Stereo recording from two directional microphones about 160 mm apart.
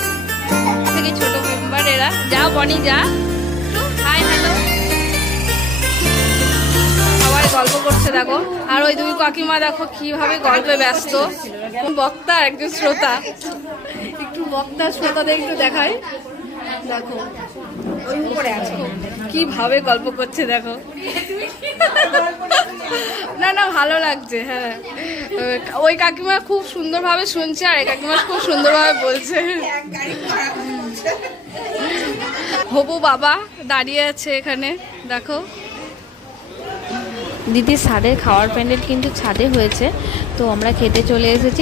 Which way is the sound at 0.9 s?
Centre (ahead or behind).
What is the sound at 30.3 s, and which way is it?
A woman's voice, 90° right.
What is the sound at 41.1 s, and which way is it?
Speech, 40° left (ahead or behind).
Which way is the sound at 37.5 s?
45° left (ahead or behind).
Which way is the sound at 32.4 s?
Centre (ahead or behind).